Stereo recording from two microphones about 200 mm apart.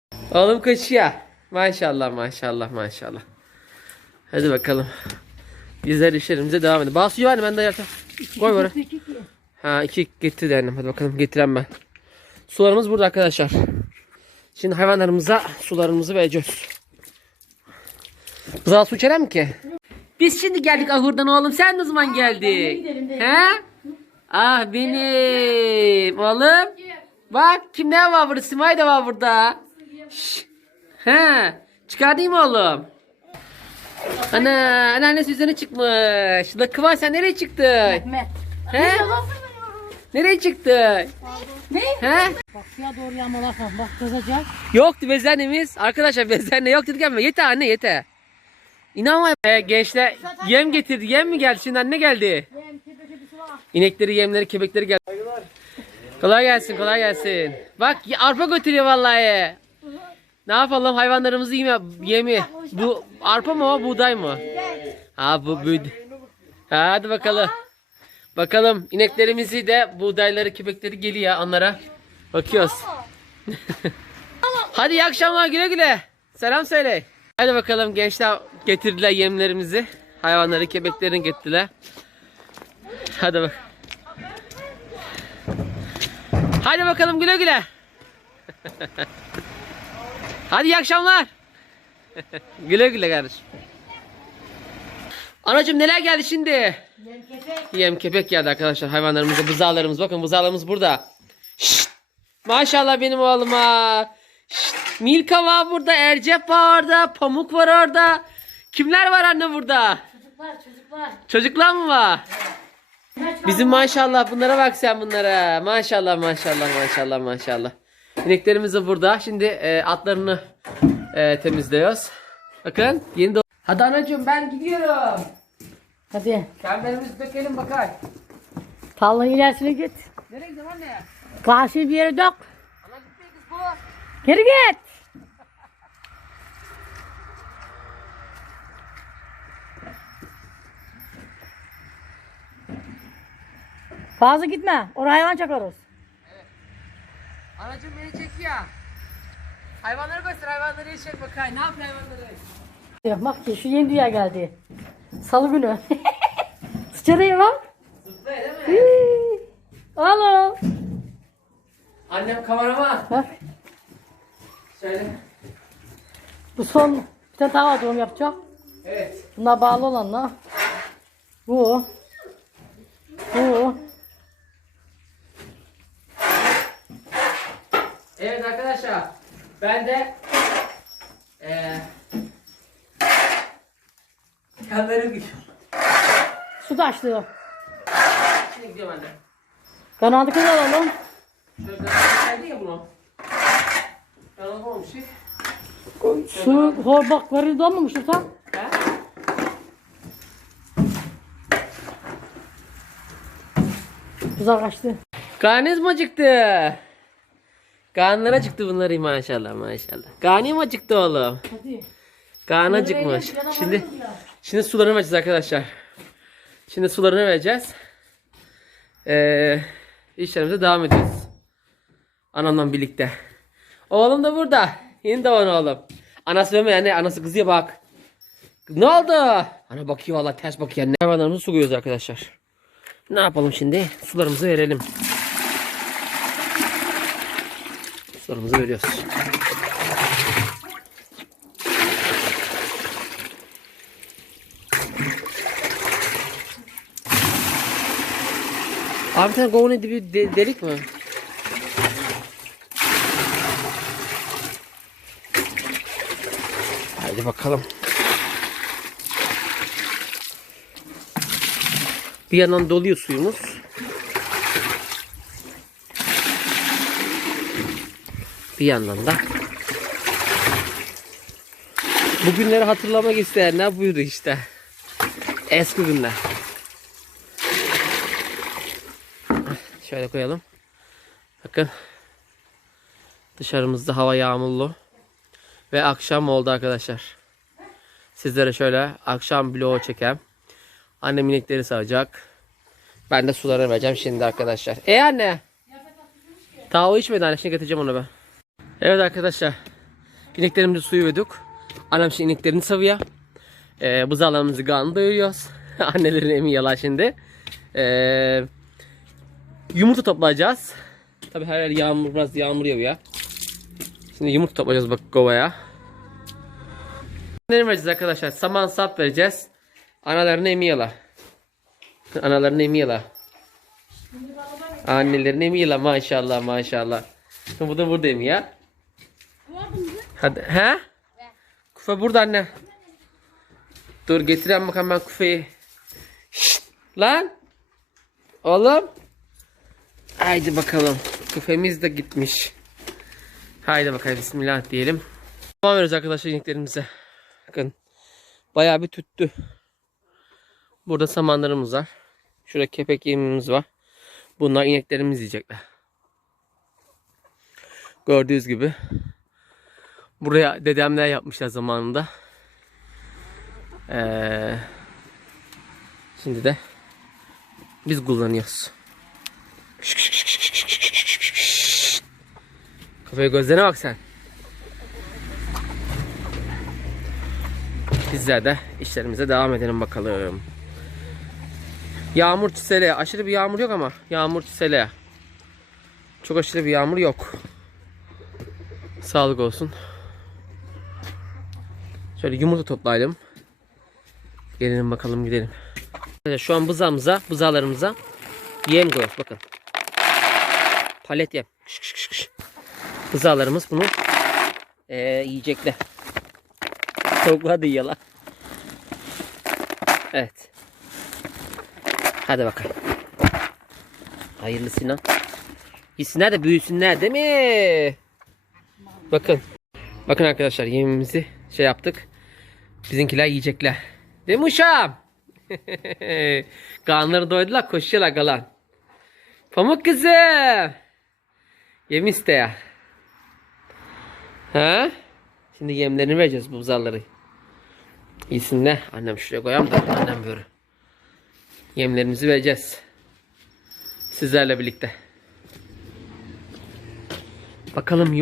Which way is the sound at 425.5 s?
5° right (ahead or behind).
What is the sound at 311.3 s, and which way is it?
Speech, 30° right (ahead or behind).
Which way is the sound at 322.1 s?
Centre (ahead or behind).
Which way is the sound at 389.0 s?
5° right (ahead or behind).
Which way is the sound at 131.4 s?
10° right (ahead or behind).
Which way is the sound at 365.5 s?
35° right (ahead or behind).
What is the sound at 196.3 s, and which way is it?
Speech, 10° right (ahead or behind).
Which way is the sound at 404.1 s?
5° left (ahead or behind).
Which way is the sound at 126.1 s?
5° right (ahead or behind).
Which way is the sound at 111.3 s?
5° right (ahead or behind).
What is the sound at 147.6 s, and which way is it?
A man's voice, 5° right (ahead or behind).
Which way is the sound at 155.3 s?
5° right (ahead or behind).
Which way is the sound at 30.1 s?
35° right (ahead or behind).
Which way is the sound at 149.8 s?
5° right (ahead or behind).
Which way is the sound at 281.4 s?
5° right (ahead or behind).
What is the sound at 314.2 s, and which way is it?
Speech, 30° right (ahead or behind).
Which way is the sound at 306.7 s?
15° right (ahead or behind).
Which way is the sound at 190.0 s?
5° right (ahead or behind).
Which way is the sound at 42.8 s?
35° left (ahead or behind).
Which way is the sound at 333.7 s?
20° right (ahead or behind).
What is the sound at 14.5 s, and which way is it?
Speech, 15° right (ahead or behind).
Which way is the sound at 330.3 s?
10° right (ahead or behind).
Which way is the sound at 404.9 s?
Centre (ahead or behind).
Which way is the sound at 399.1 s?
Centre (ahead or behind).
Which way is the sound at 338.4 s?
Centre (ahead or behind).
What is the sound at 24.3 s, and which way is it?
A woman's voice, 10° right (ahead or behind).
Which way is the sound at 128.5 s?
5° right (ahead or behind).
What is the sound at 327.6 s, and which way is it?
Speech, 10° left (ahead or behind).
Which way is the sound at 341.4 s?
20° right (ahead or behind).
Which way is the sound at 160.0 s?
5° right (ahead or behind).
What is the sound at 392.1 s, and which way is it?
Speech, 10° right (ahead or behind).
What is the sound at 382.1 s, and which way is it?
Speech, 10° right (ahead or behind).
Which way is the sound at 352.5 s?
5° right (ahead or behind).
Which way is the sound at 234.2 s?
5° left (ahead or behind).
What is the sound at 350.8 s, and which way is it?
Speech, 5° right (ahead or behind).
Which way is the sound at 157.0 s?
5° right (ahead or behind).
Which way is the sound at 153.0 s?
10° right (ahead or behind).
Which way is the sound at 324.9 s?
5° right (ahead or behind).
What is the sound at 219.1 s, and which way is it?
Speech, 10° right (ahead or behind).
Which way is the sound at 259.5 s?
5° left (ahead or behind).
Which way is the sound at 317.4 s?
5° right (ahead or behind).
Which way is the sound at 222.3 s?
10° right (ahead or behind).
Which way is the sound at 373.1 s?
5° right (ahead or behind).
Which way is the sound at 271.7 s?
Centre (ahead or behind).